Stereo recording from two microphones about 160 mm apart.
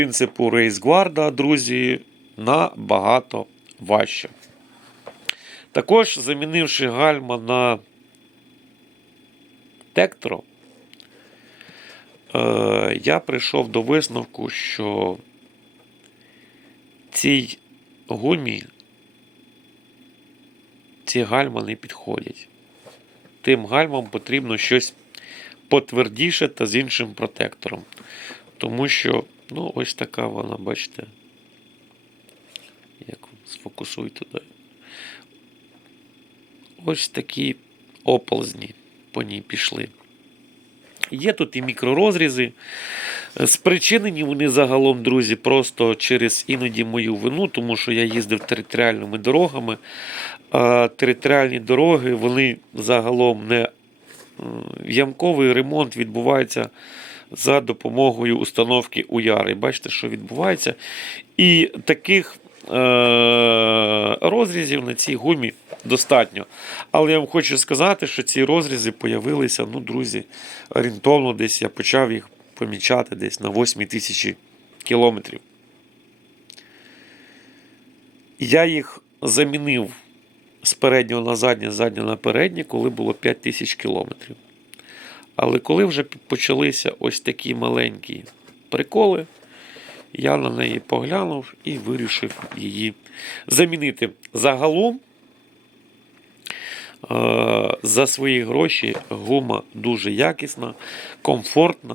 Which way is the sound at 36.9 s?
10° right (ahead or behind).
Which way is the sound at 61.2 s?
10° right (ahead or behind).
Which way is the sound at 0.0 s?
15° right (ahead or behind).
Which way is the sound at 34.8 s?
10° right (ahead or behind).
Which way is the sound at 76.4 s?
15° right (ahead or behind).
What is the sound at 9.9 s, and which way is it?
Speech, 10° right (ahead or behind).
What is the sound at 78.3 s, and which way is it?
Speech, 15° right (ahead or behind).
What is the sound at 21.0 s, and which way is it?
Speech, 10° right (ahead or behind).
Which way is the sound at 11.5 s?
10° right (ahead or behind).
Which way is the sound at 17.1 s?
10° right (ahead or behind).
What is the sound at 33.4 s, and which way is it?
Speech, 5° right (ahead or behind).